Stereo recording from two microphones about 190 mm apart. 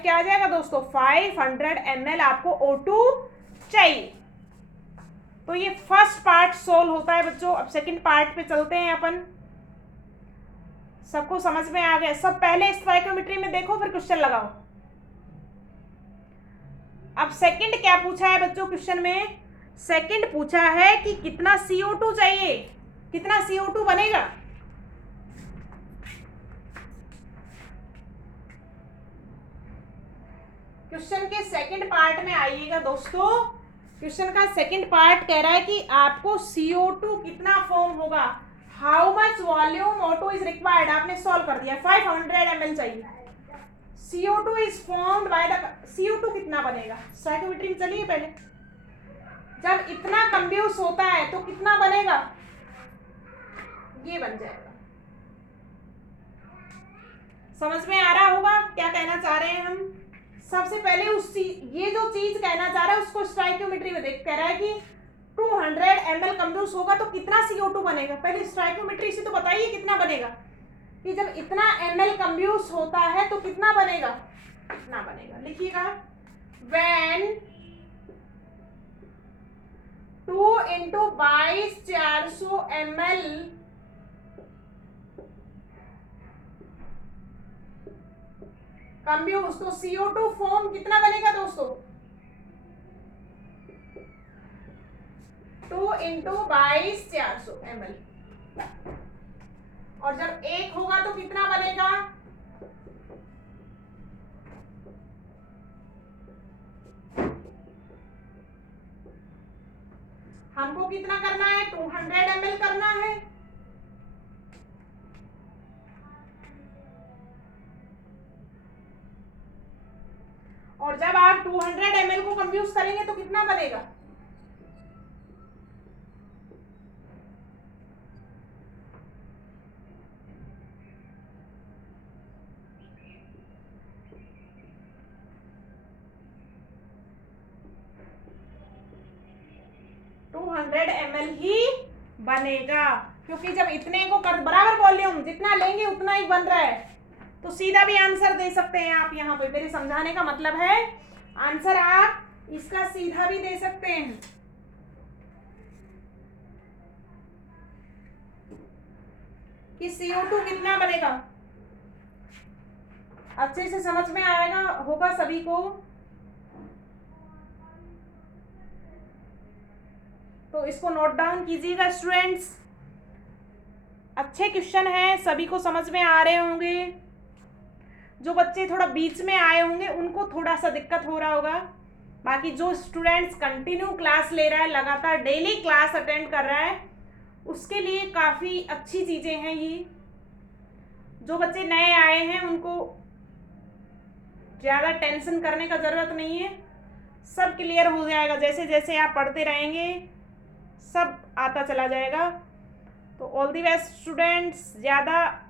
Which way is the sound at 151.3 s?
25° left (ahead or behind).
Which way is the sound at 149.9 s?
5° right (ahead or behind).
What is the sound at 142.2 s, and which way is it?
A woman's voice, 45° right (ahead or behind).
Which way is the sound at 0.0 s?
Centre (ahead or behind).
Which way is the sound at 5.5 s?
Centre (ahead or behind).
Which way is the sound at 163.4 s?
15° left (ahead or behind).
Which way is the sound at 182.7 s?
5° left (ahead or behind).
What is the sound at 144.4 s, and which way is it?
A woman's voice, 15° right (ahead or behind).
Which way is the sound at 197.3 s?
10° left (ahead or behind).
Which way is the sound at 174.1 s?
5° right (ahead or behind).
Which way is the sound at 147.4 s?
40° right (ahead or behind).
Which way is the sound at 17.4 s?
5° right (ahead or behind).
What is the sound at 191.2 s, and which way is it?
A woman's voice, 10° left (ahead or behind).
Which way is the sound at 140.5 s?
25° right (ahead or behind).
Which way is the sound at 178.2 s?
Centre (ahead or behind).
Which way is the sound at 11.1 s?
Centre (ahead or behind).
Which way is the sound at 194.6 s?
10° left (ahead or behind).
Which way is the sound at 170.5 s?
10° left (ahead or behind).